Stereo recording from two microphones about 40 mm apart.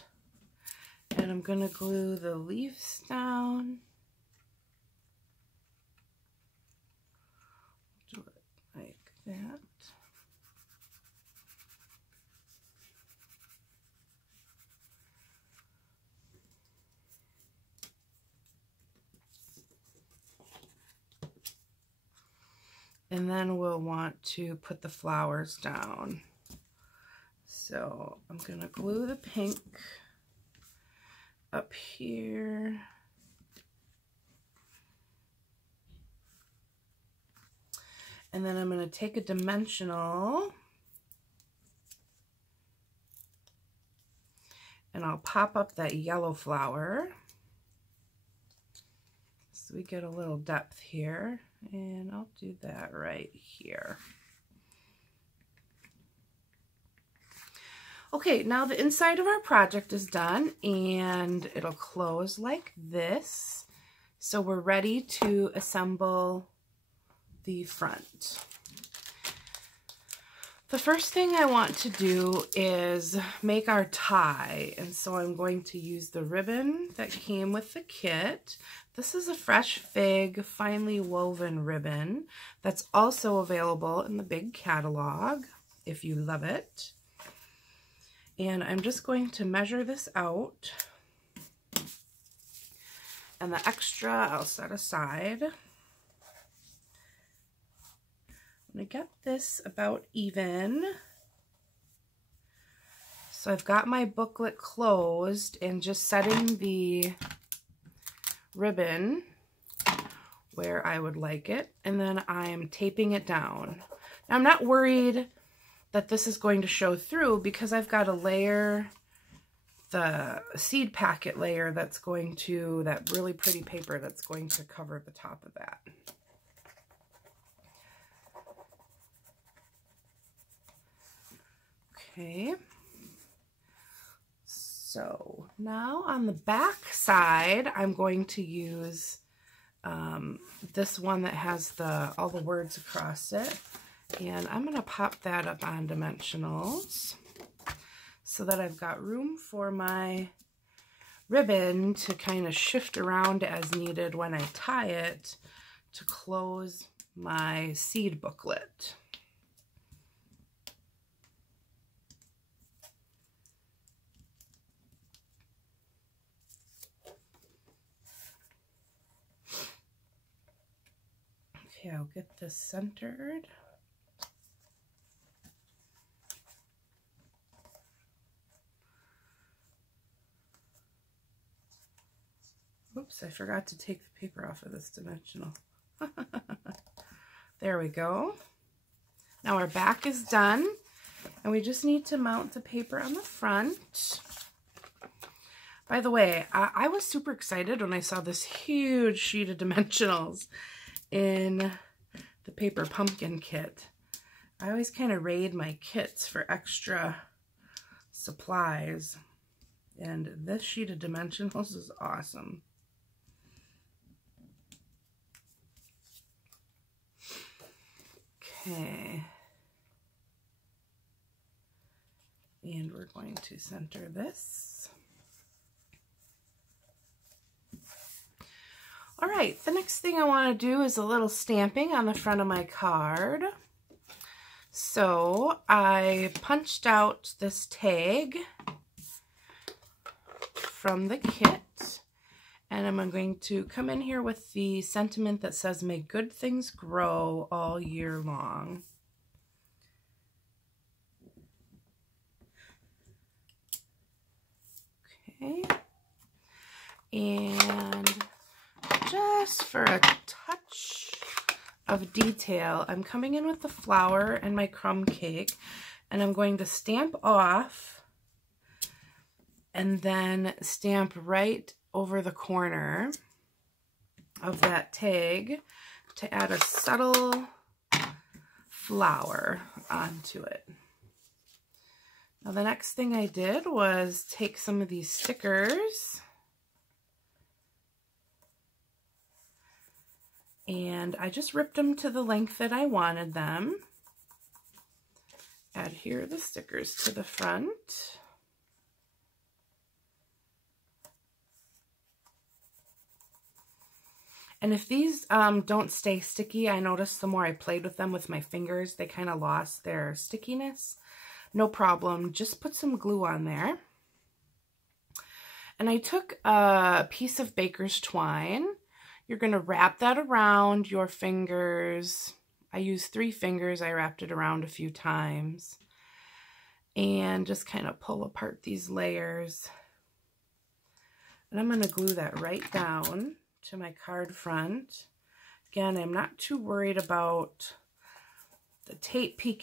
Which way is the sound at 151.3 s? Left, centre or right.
Right.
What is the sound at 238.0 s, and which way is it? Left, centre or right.
Speech, centre.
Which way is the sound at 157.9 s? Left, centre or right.
Right.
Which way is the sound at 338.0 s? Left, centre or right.
Right.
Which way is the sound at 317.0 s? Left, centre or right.
Right.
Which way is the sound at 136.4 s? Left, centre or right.
Right.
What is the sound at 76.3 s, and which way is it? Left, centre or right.
Speech, right.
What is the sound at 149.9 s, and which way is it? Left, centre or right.
Speech, right.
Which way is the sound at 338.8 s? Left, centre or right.
Right.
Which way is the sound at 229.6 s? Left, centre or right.
Right.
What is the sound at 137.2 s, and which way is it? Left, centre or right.
Speech, right.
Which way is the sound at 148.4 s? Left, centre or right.
Centre.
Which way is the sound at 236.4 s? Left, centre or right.
Centre.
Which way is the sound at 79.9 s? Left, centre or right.
Centre.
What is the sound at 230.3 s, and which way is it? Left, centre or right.
Speech, right.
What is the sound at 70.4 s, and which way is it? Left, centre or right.
Speech, centre.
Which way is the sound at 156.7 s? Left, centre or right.
Right.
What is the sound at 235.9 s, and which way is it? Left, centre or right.
Speech, right.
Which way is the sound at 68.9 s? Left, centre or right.
Right.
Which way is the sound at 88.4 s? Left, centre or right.
Centre.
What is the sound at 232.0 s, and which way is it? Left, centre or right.
Speech, right.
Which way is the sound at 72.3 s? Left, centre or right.
Right.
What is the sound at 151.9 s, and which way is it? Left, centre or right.
Speech, centre.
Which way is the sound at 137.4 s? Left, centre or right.
Centre.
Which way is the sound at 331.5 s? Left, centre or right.
Right.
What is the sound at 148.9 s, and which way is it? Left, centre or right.
Speech, right.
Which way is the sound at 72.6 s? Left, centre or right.
Centre.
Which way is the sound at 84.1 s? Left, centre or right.
Centre.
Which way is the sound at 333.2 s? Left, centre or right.
Right.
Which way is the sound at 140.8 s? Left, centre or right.
Right.